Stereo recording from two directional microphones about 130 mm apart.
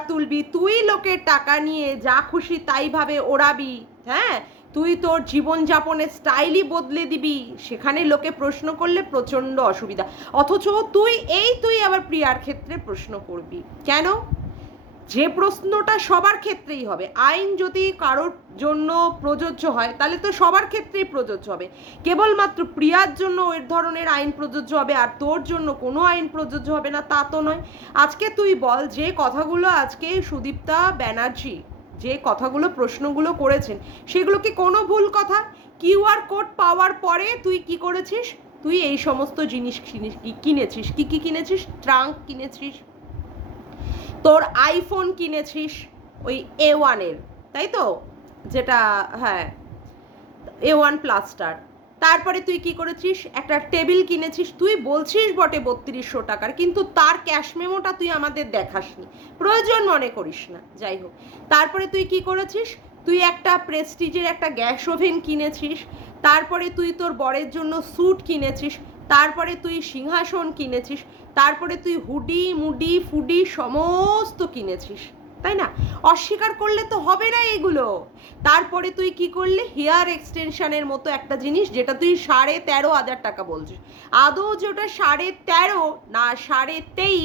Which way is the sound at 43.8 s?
20° right (ahead or behind).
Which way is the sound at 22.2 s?
Centre (ahead or behind).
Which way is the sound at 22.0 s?
15° right (ahead or behind).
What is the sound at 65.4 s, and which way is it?
Speech, 20° right (ahead or behind).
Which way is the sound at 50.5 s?
20° right (ahead or behind).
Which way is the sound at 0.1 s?
20° right (ahead or behind).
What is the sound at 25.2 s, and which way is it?
A woman's voice, 35° right (ahead or behind).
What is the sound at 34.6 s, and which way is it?
A woman's voice, 30° right (ahead or behind).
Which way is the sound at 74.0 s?
30° right (ahead or behind).